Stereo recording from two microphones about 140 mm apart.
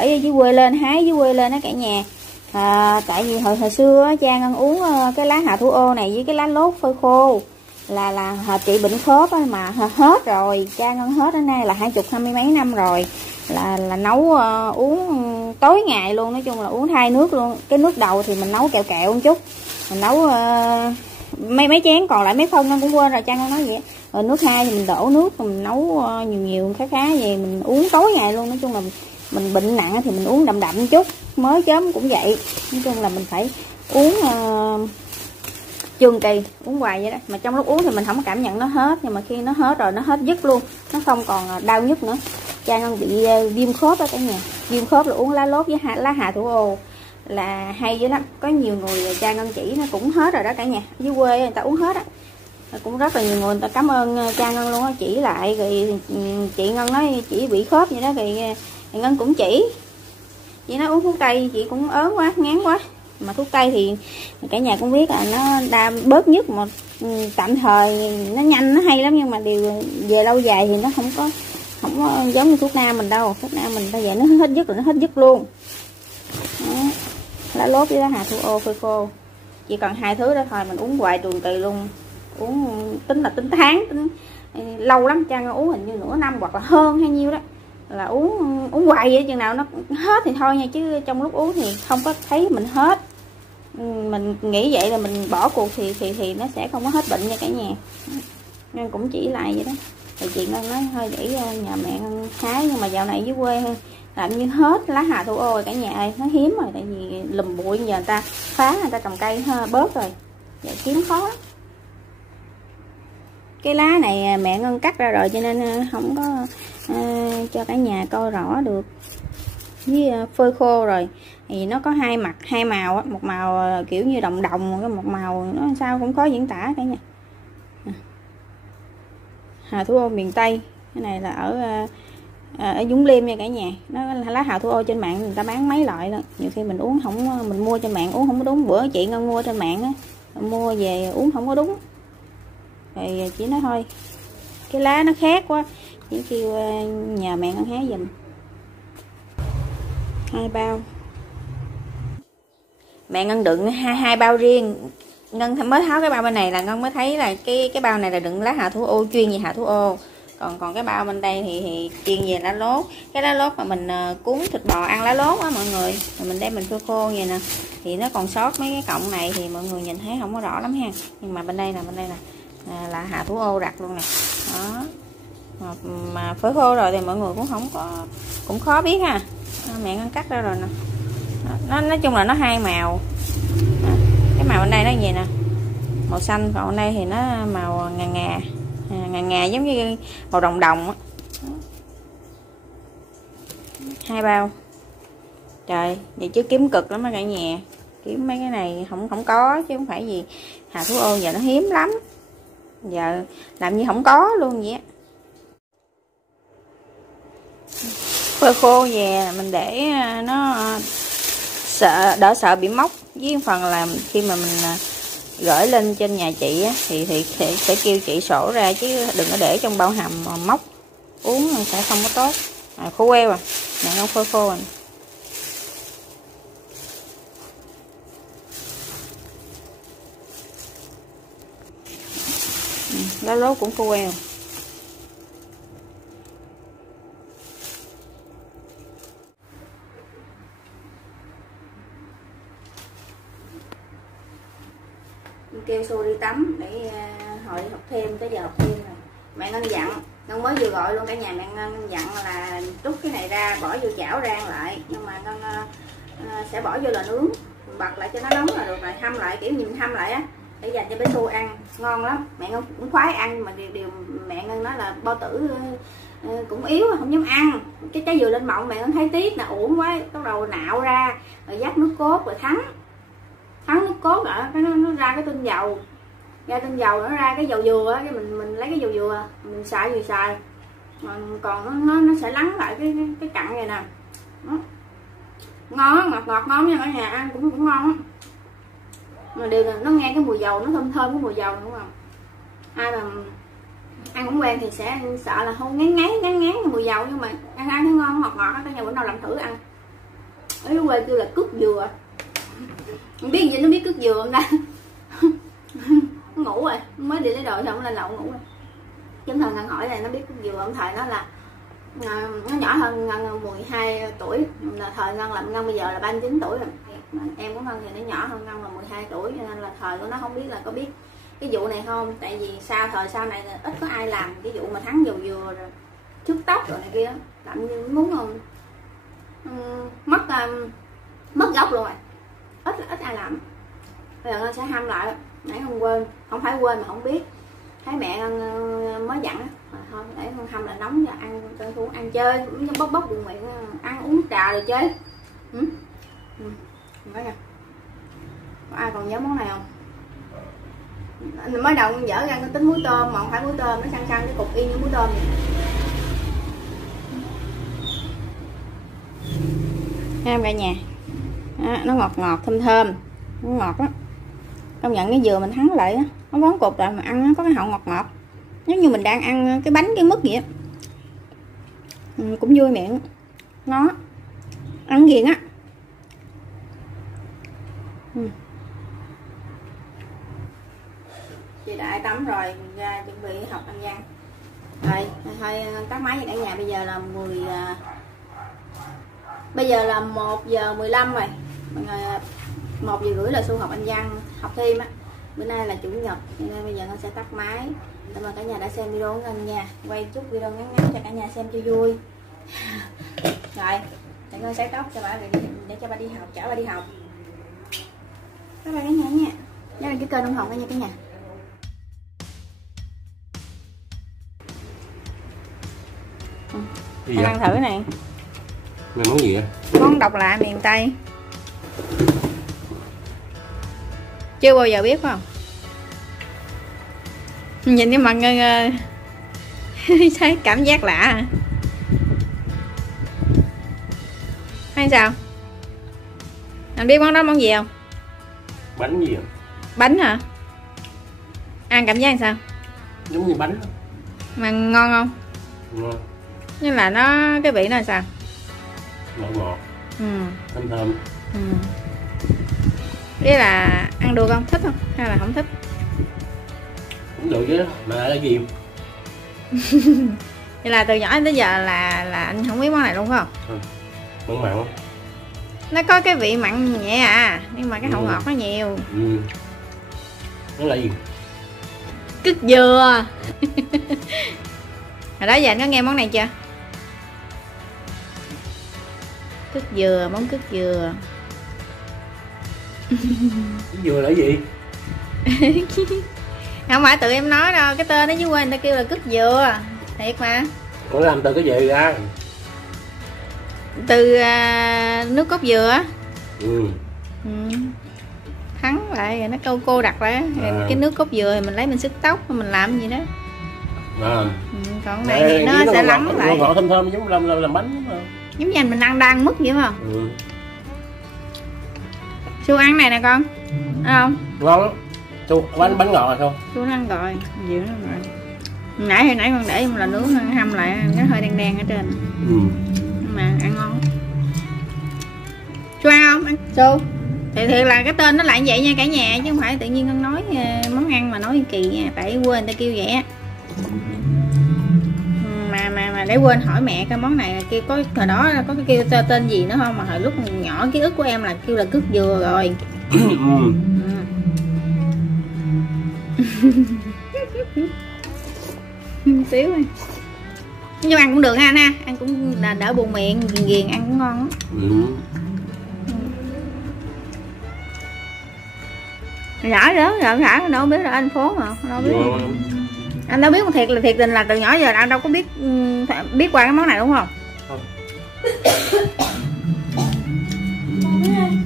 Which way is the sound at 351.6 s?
25° right (ahead or behind).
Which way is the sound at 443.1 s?
5° right (ahead or behind).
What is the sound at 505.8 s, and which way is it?
Speech, 10° right (ahead or behind).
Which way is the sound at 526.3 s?
25° left (ahead or behind).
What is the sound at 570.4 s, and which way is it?
Music, centre (ahead or behind).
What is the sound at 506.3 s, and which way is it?
A man's voice, 40° right (ahead or behind).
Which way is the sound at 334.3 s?
15° right (ahead or behind).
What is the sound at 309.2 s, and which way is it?
A woman's voice, 15° right (ahead or behind).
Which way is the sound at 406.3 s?
30° right (ahead or behind).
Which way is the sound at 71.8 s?
30° left (ahead or behind).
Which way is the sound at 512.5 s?
Centre (ahead or behind).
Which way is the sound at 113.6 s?
20° right (ahead or behind).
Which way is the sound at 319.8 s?
20° right (ahead or behind).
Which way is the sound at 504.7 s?
Centre (ahead or behind).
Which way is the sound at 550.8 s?
Centre (ahead or behind).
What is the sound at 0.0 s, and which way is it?
Speech, 10° left (ahead or behind).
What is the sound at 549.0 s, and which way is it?
A woman's voice, 5° left (ahead or behind).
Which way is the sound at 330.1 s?
15° right (ahead or behind).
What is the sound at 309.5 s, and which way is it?
A woman's voice, 15° right (ahead or behind).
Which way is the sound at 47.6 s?
10° left (ahead or behind).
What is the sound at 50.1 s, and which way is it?
Speech, 5° right (ahead or behind).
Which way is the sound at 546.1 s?
5° left (ahead or behind).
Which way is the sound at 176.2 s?
Centre (ahead or behind).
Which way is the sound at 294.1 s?
15° right (ahead or behind).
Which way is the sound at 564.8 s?
Centre (ahead or behind).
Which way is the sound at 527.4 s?
5° left (ahead or behind).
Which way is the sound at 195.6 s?
Centre (ahead or behind).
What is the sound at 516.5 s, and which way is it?
Speech, centre (ahead or behind).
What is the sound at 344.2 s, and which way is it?
A woman's voice, 20° right (ahead or behind).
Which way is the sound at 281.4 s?
15° right (ahead or behind).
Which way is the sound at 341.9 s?
25° right (ahead or behind).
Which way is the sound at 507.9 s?
Centre (ahead or behind).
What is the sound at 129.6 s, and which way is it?
A woman's voice, centre (ahead or behind).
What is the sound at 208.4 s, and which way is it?
A woman's voice, centre (ahead or behind).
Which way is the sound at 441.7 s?
5° left (ahead or behind).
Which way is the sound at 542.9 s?
35° right (ahead or behind).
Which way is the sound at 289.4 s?
15° right (ahead or behind).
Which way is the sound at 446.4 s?
Centre (ahead or behind).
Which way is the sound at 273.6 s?
20° right (ahead or behind).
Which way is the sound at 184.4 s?
Centre (ahead or behind).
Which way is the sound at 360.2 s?
Centre (ahead or behind).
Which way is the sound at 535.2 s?
5° left (ahead or behind).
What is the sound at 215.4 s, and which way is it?
Speech, centre (ahead or behind).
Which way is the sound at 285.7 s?
15° right (ahead or behind).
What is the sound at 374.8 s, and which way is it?
A woman's voice, centre (ahead or behind).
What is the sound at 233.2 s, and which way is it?
Speech, 5° left (ahead or behind).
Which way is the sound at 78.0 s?
10° left (ahead or behind).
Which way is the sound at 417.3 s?
Centre (ahead or behind).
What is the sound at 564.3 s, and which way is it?
Speech, 20° right (ahead or behind).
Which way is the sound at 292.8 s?
15° right (ahead or behind).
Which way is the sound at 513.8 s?
5° left (ahead or behind).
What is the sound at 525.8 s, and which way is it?
Music, 5° left (ahead or behind).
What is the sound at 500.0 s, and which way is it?
Speech, centre (ahead or behind).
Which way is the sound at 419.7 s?
15° right (ahead or behind).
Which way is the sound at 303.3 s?
15° right (ahead or behind).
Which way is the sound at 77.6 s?
25° left (ahead or behind).